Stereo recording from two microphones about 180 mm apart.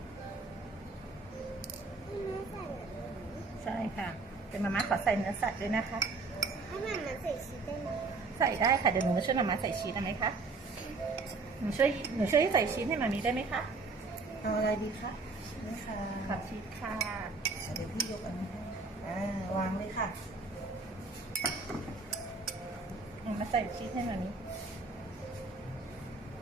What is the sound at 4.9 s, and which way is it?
Speech, 5° left (ahead or behind).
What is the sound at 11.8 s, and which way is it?
Speech, 15° right (ahead or behind).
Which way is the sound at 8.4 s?
20° right (ahead or behind).